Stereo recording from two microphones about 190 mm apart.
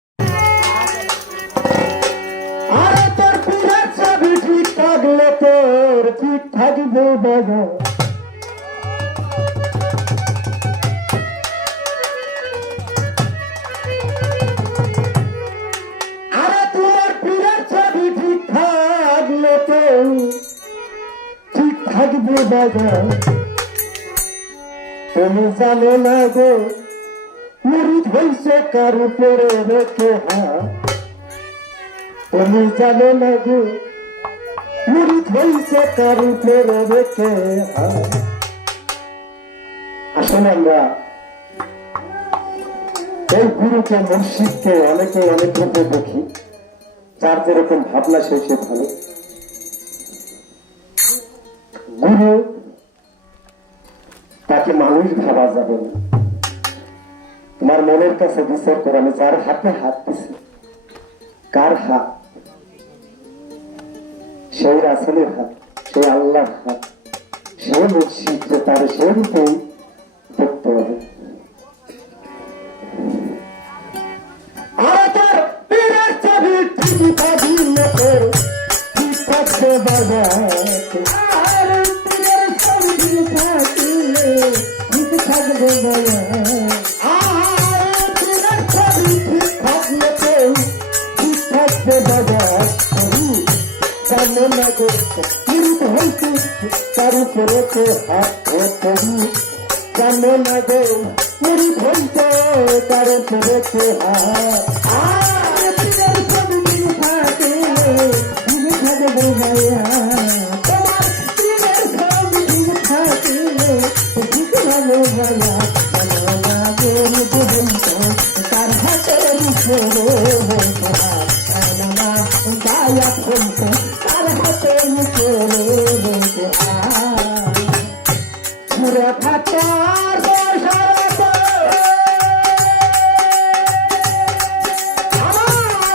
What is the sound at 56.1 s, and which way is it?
Music, 15° right (ahead or behind).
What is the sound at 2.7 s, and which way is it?
Tabla, 45° right (ahead or behind).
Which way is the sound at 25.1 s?
45° right (ahead or behind).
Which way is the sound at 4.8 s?
45° right (ahead or behind).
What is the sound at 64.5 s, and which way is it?
Speech, 45° right (ahead or behind).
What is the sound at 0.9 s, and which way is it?
Music, 15° right (ahead or behind).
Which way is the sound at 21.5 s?
45° right (ahead or behind).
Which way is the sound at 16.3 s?
45° right (ahead or behind).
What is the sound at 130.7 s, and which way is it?
Music, 15° right (ahead or behind).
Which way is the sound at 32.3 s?
45° right (ahead or behind).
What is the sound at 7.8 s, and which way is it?
Music, 15° right (ahead or behind).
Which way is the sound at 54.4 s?
45° right (ahead or behind).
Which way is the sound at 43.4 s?
45° right (ahead or behind).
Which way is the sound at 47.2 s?
45° right (ahead or behind).